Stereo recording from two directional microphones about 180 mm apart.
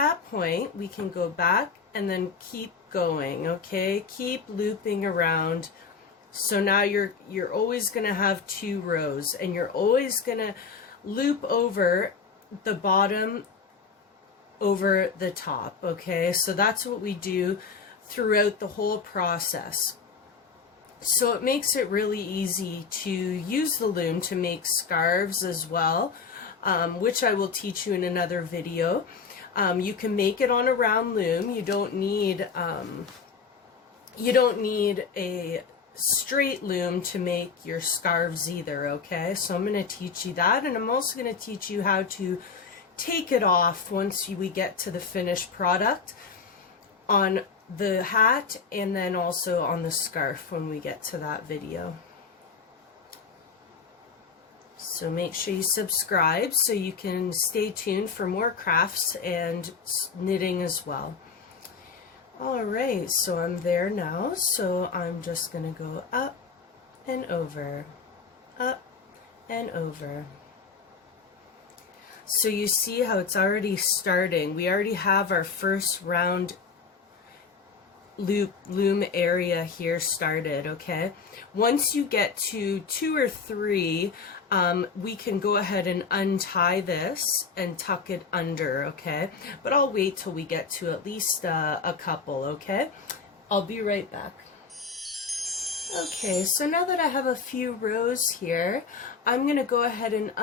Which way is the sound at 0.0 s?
55° left (ahead or behind).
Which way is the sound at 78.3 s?
55° left (ahead or behind).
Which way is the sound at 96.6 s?
45° left (ahead or behind).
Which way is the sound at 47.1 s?
50° left (ahead or behind).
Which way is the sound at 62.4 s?
50° left (ahead or behind).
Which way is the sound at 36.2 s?
55° left (ahead or behind).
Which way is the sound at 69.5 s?
50° left (ahead or behind).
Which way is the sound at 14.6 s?
55° left (ahead or behind).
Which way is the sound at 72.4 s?
55° left (ahead or behind).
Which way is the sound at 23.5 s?
55° left (ahead or behind).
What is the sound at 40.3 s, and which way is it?
Speech, 55° left (ahead or behind).